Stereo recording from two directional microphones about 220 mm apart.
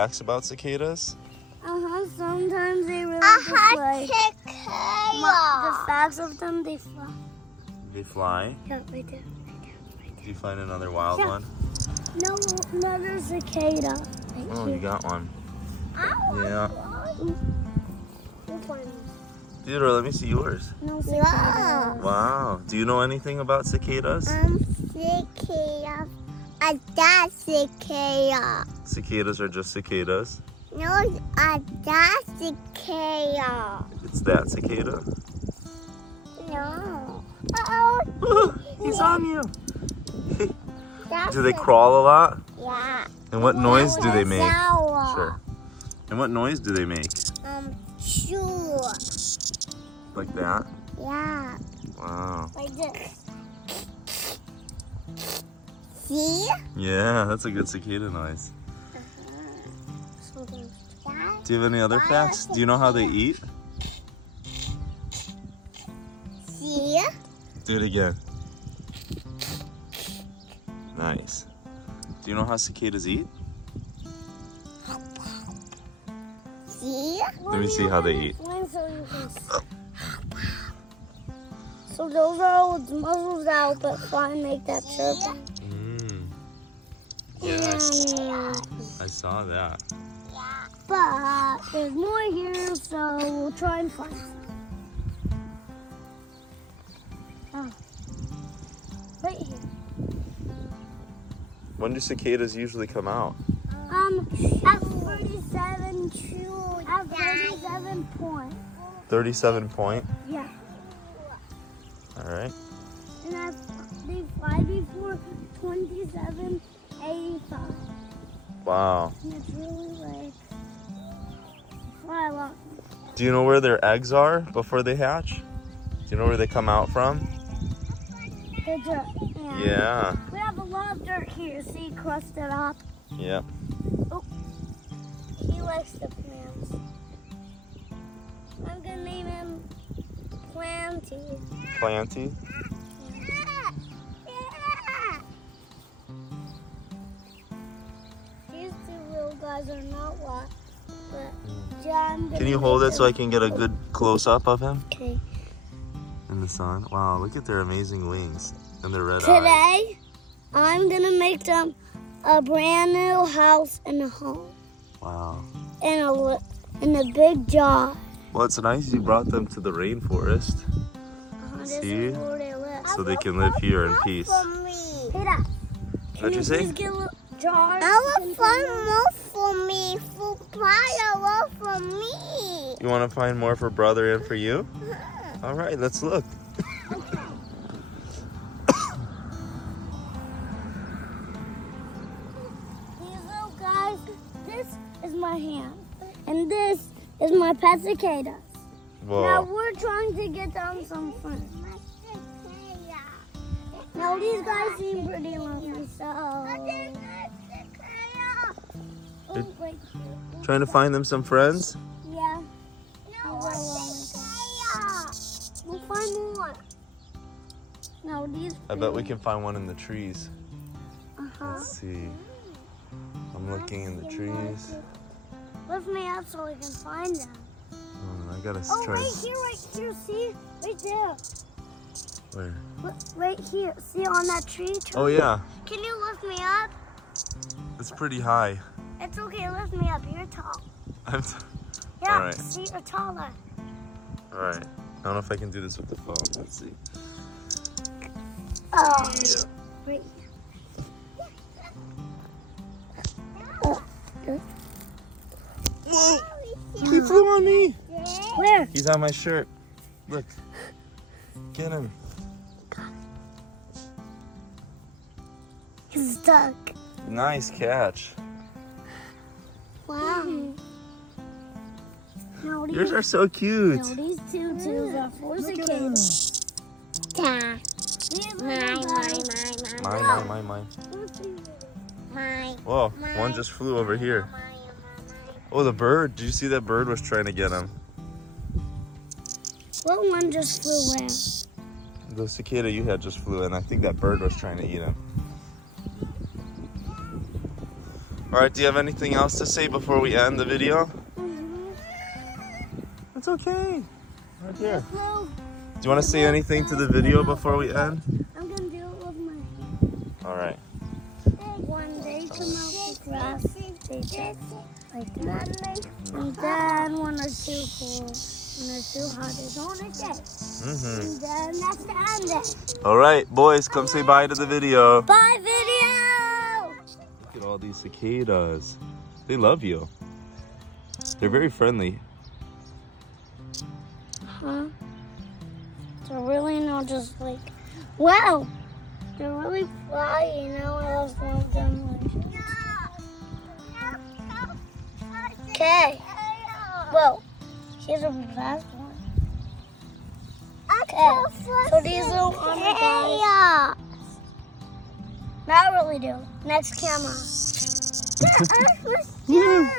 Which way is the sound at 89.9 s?
30° right (ahead or behind).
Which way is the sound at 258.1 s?
45° right (ahead or behind).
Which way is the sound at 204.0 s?
5° right (ahead or behind).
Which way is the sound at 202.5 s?
45° right (ahead or behind).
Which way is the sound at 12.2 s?
50° right (ahead or behind).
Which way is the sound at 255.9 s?
40° right (ahead or behind).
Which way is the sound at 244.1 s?
10° right (ahead or behind).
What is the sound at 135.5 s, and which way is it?
Music, centre (ahead or behind).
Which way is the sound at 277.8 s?
Centre (ahead or behind).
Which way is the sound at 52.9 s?
5° right (ahead or behind).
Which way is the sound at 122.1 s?
5° right (ahead or behind).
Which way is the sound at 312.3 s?
45° right (ahead or behind).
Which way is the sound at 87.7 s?
30° right (ahead or behind).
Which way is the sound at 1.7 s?
Centre (ahead or behind).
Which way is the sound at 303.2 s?
10° left (ahead or behind).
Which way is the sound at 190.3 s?
50° right (ahead or behind).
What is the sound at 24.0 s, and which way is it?
Speech, 10° right (ahead or behind).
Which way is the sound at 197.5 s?
Centre (ahead or behind).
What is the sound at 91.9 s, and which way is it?
Music, centre (ahead or behind).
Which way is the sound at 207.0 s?
45° right (ahead or behind).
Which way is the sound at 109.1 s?
10° right (ahead or behind).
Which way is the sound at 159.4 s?
30° right (ahead or behind).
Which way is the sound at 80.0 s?
5° right (ahead or behind).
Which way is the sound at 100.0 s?
Centre (ahead or behind).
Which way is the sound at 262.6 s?
55° right (ahead or behind).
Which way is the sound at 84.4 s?
15° right (ahead or behind).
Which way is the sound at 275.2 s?
40° left (ahead or behind).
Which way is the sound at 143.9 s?
5° right (ahead or behind).